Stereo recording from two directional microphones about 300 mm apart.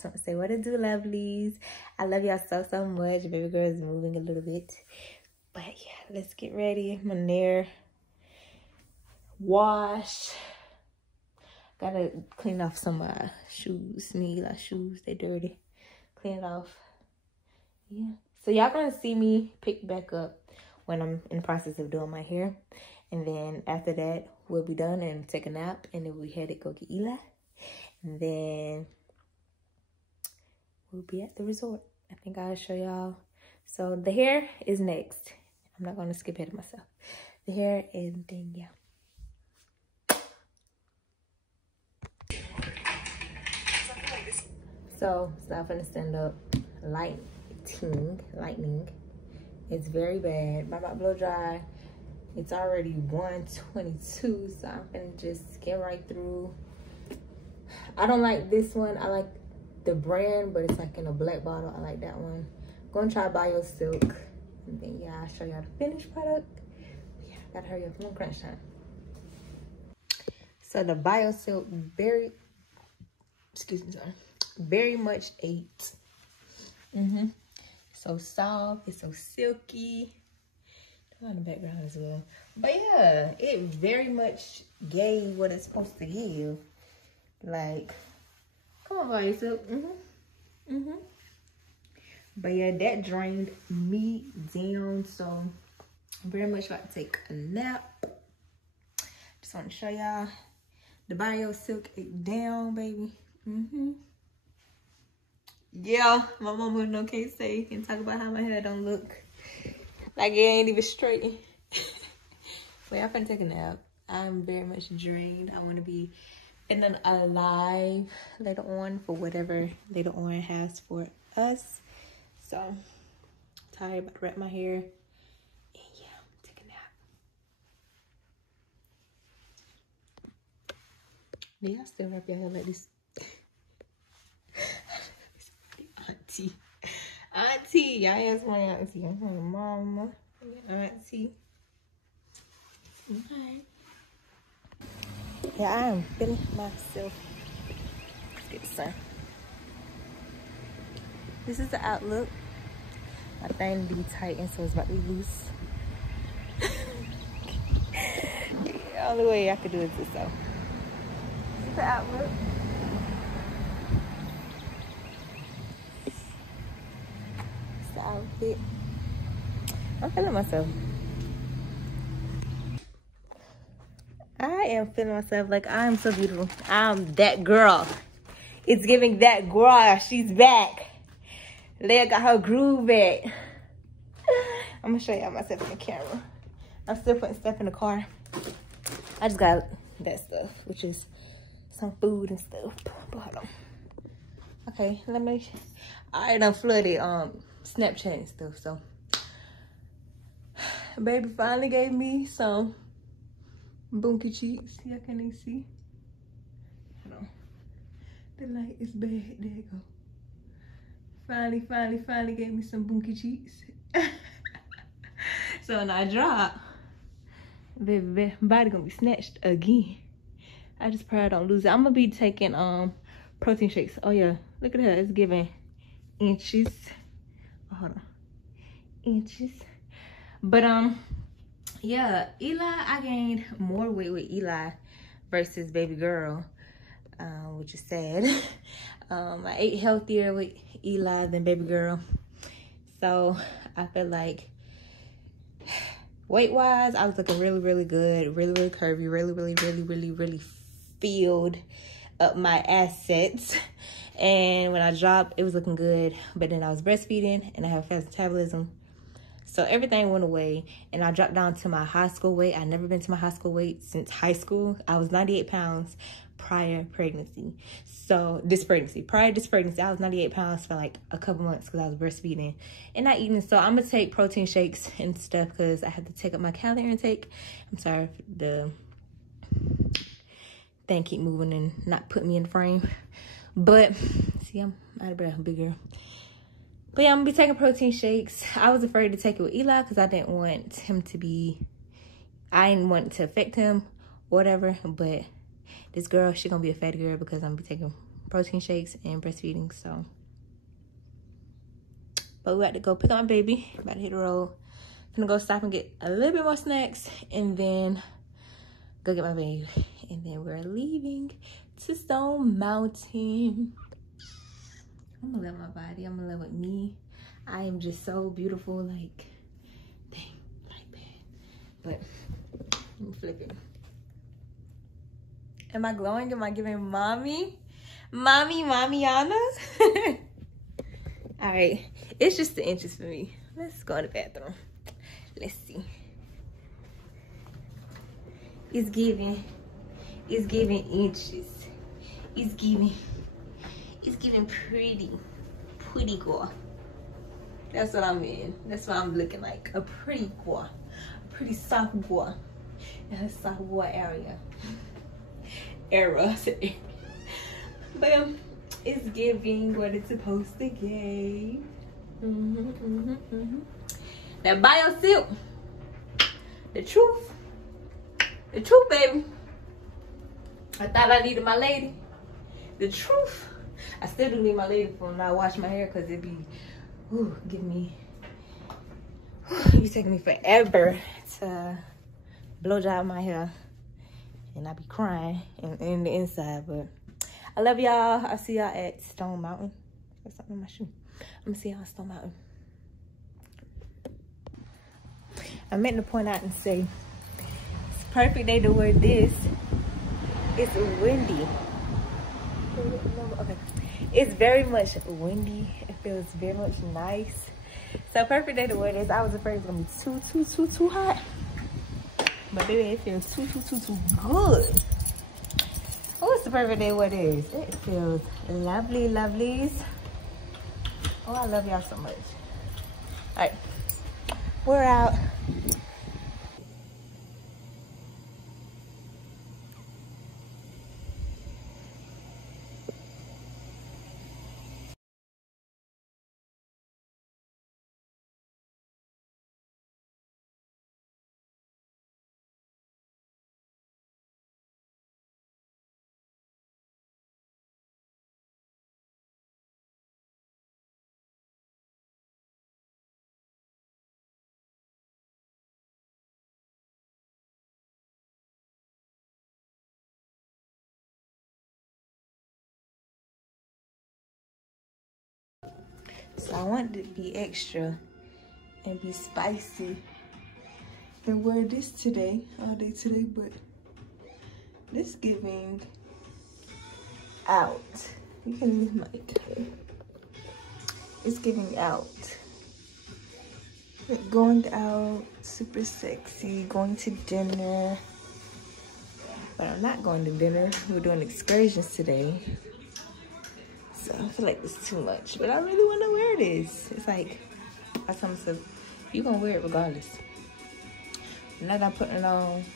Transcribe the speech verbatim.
just want to say what to do, lovelies. I love y'all so so much. Baby girl is moving a little bit, but yeah, let's get ready. My hair wash. Gotta clean off some of my shoes. Me like shoes, they dirty. Clean it off. Yeah, so y'all gonna see me pick back up when I'm in the process of doing my hair, and then after that we'll be done and take a nap, and then we headed go get Eli, and then we'll be at the resort. I think I'll show y'all. So the hair is next. I'm not gonna skip ahead of myself. The hair, and then yeah. So it's not gonna stand up. Lighting, lightning. It's very bad. My about blow dry. It's already one twenty-two, so I'm gonna just skim right through. I don't like this one. I like the brand, but it's like in a black bottle. I like that one. I'm gonna try Bio Silk, and then yeah, I'll show y'all the finished product. Yeah, gotta hurry up. Come on, crunch time. So the Bio Silk, very, excuse me, sorry, very much eight. Mm-hmm. So soft. It's so silky. On the background as well, but yeah, it very much gave what it's supposed to give. Like, come on, Bio Silk. Mm-hmm. Mm-hmm. But yeah, that drained me down, so very much like to take a nap. Just want to show y'all the Bio Silk it down, baby. Mm-hmm. Yeah, my mama no can't say and talk about how my hair don't look. Like it ain't even straight. Wait, I'm gonna take a nap. I'm very much drained. I want to be feeling alive later on for whatever later on has for us. So I'm tired, about to wrap my hair. And yeah, take a nap. Do y'all still wrap your hair like this? Auntie. Auntie, y'all ask my auntie. I'm like, mama, auntie. Okay. Yeah, I am feeling myself. Let's get the sun. This is the outlook. My thing be tight, and so it's about to be loose. The only way I could do it is this, so. This is the outlook. Outfit. I'm feeling myself. I am feeling myself like I'm so beautiful. I'm that girl. It's giving that girl. She's back. Leia got her groove back. I'm gonna show y'all myself in the camera. I'm still putting stuff in the car. I just got that stuff, which is some food and stuff. But hold on. Okay, let me. I done flooded um Snapchat and stuff, so baby finally gave me some bunky cheeks. Y'all can't even see. Hold on. The light is bad. There you go. Finally, finally, finally gave me some bunky cheeks. So when I drop, baby, baby, body gonna be snatched again. I just pray I don't lose it. I'm gonna be taking um protein shakes. Oh yeah, look at her. It's giving inches. Oh, hold on, inches. But um, yeah, Eli, I gained more weight with Eli versus baby girl, uh, which is sad. um, I ate healthier with Eli than baby girl, so I feel like weight wise, I was looking really, really good, really, really curvy, really, really, really, really, really filled up my assets. And when I dropped, it was looking good, but then I was breastfeeding and I have fast metabolism, So everything went away, and I dropped down to my high school weight. I've never been to my high school weight since high school. I was ninety-eight pounds prior pregnancy. So this pregnancy, prior to this pregnancy, I was ninety-eight pounds for like a couple months because I was breastfeeding and not eating. So I'm gonna take protein shakes and stuff because I have to take up my calorie intake. I'm sorry if the thing keep moving and not put me in the frame. But see, I'm out of breath, big girl. But yeah, I'm gonna be taking protein shakes. I was afraid to take it with Eli because I didn't want him to be, I didn't want it to affect him, whatever. But this girl, she gonna be a fat girl because I'm gonna be taking protein shakes and breastfeeding. So, but we about to go pick up my baby. About to hit the road. I'm gonna go stop and get a little bit more snacks and then go get my baby. And then we're leaving to Stone Mountain. I'm gonna love my body. I'm gonna love with me. I am just so beautiful, like, dang, like that. But let me flip it. Am I glowing? Am I giving mommy? Mommy, Mommyana? All right, it's just the inches for me. Let's go in the bathroom. Let's see. It's giving. It's giving inches. It's giving. It's giving pretty. Pretty girl. That's what I'm in. That's what I'm looking like. A pretty girl. A pretty soft boy. In a soft boy area. Era. But um, it's giving what it's supposed to give. Mm-hmm, mm-hmm, mm-hmm. That bio silk. The truth. The truth, baby. I thought I needed my lady. The truth. I still do need my lady for when I wash my hair because it be, ooh, give me, it be taking me forever to blow dry my hair. And I be crying in, in the inside. But I love y'all. I'll see y'all at Stone Mountain. There's something in my shoe. I'm going to see y'all at Stone Mountain. I meant to point out and say, it's a perfect day to wear this. It's windy. Okay. It's very much windy. It feels very much nice. So perfect day to wear this. I was afraid it was gonna be too, too, too, too hot. But baby, it feels too, too, too, too good. Oh, it's the perfect day to wear this. It feels lovely, lovelies. Oh, I love y'all so much. All right, we're out. So I wanted to be extra and be spicy and wear this today, all day today, but this giving out. You can leave my color. It's giving out. Going out, super sexy, going to dinner. But I'm not going to dinner. We're doing excursions today. So I feel like it's too much, but I really want to wear this. It's like, I told myself, you're going to wear it regardless. I'm not putting it on.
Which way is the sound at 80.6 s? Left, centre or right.
Centre.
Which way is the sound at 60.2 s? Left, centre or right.
Centre.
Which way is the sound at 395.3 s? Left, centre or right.
Centre.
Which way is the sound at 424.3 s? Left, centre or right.
Centre.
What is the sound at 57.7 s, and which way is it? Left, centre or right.
Speech, centre.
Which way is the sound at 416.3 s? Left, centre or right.
Centre.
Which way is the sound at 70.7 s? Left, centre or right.
Centre.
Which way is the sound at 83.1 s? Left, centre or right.
Left.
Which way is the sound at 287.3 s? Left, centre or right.
Right.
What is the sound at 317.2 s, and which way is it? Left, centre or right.
A woman's voice, centre.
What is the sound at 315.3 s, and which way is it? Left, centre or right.
A woman's voice, centre.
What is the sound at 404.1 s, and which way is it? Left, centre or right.
A woman's voice, centre.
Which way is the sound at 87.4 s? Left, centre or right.
Centre.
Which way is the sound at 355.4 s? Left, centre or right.
Right.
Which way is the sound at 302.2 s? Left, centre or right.
Right.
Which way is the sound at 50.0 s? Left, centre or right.
Centre.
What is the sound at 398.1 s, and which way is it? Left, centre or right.
A woman's voice, centre.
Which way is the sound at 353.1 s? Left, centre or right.
Right.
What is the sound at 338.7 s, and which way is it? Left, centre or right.
Speech, centre.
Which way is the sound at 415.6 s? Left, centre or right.
Centre.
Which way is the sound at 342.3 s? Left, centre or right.
Centre.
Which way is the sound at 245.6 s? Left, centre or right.
Centre.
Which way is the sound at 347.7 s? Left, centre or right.
Centre.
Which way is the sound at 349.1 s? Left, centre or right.
Centre.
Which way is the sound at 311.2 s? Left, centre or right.
Centre.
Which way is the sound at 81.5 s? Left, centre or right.
Left.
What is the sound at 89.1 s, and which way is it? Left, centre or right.
Speech, centre.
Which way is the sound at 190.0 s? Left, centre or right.
Centre.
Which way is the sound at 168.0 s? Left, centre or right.
Centre.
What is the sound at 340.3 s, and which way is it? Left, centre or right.
Speech, centre.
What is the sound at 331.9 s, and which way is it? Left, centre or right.
A woman's voice, centre.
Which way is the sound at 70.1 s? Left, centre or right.
Centre.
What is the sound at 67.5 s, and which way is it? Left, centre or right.
Speech, centre.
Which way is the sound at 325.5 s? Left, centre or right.
Centre.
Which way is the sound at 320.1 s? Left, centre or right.
Right.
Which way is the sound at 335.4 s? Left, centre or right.
Centre.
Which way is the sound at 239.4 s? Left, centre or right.
Centre.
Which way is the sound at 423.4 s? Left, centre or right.
Centre.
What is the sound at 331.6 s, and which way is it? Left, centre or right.
A woman's voice, right.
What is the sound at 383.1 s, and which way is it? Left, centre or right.
A woman's voice, centre.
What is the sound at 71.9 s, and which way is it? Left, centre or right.
Speech, centre.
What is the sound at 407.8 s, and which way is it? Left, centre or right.
A woman's voice, centre.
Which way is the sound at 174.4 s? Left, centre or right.
Centre.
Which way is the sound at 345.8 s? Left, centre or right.
Centre.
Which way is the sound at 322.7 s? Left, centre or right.
Centre.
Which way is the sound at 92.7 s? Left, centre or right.
Centre.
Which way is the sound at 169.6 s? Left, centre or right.
Centre.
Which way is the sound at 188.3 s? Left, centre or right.
Centre.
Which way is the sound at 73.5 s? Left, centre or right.
Centre.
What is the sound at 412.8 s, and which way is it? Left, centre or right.
A woman's voice, centre.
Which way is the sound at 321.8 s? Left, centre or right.
Right.